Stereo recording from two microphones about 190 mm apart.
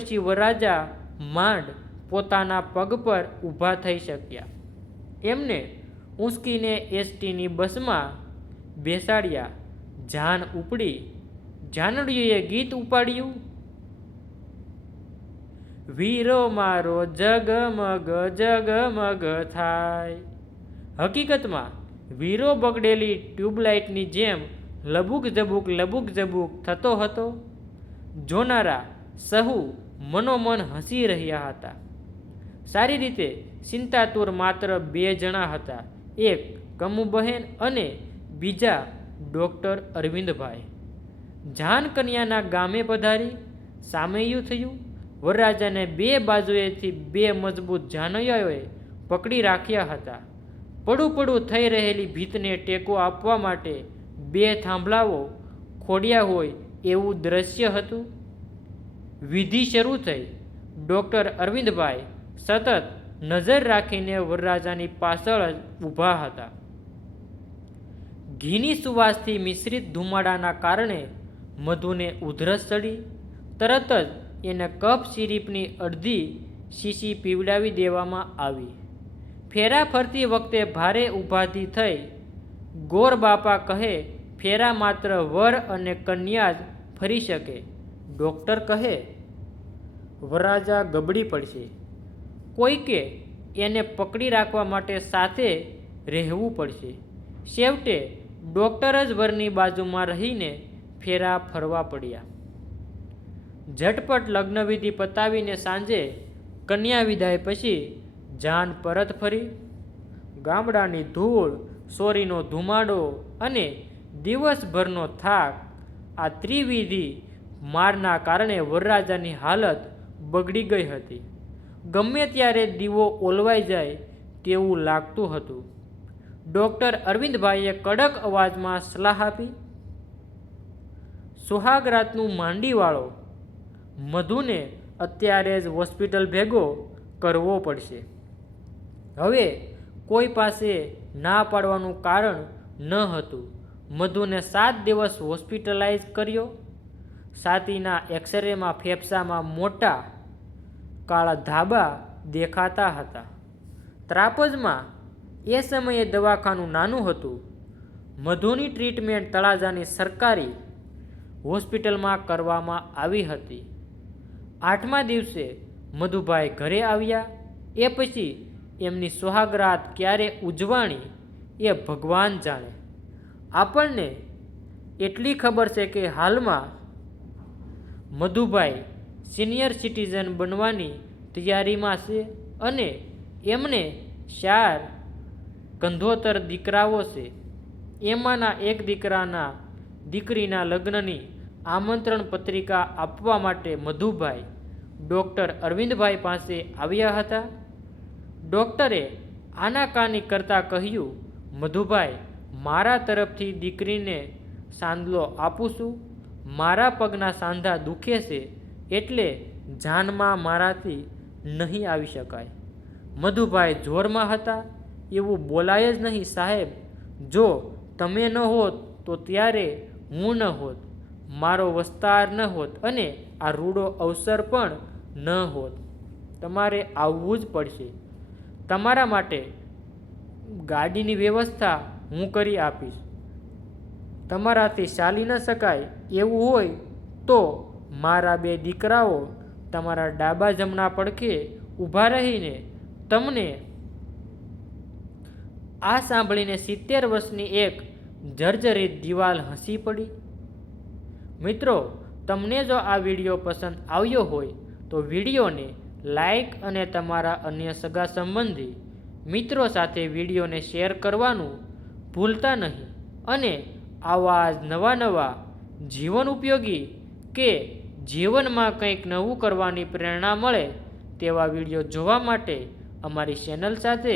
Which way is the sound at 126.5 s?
10° left (ahead or behind).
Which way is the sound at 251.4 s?
10° left (ahead or behind).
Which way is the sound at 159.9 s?
10° left (ahead or behind).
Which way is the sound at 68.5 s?
5° left (ahead or behind).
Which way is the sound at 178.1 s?
10° left (ahead or behind).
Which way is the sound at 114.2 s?
10° left (ahead or behind).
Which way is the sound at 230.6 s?
10° left (ahead or behind).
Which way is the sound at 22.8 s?
10° left (ahead or behind).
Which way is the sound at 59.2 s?
5° left (ahead or behind).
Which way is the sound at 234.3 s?
10° left (ahead or behind).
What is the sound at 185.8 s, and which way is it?
A man's voice, 5° left (ahead or behind).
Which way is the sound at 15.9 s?
10° left (ahead or behind).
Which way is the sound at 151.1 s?
10° left (ahead or behind).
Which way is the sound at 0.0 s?
5° left (ahead or behind).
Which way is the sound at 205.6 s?
10° left (ahead or behind).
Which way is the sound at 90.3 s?
20° left (ahead or behind).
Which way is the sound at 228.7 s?
10° left (ahead or behind).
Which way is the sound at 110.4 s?
20° left (ahead or behind).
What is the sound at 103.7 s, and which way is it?
Speech, 10° left (ahead or behind).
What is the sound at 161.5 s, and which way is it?
A man's voice, 10° left (ahead or behind).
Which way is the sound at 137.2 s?
10° left (ahead or behind).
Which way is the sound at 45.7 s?
10° left (ahead or behind).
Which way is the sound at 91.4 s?
15° left (ahead or behind).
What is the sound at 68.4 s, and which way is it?
Speech, 10° left (ahead or behind).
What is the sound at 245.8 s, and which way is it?
A woman's voice, 10° left (ahead or behind).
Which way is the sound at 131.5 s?
10° left (ahead or behind).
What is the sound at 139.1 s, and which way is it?
A man's voice, 10° left (ahead or behind).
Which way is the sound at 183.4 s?
5° left (ahead or behind).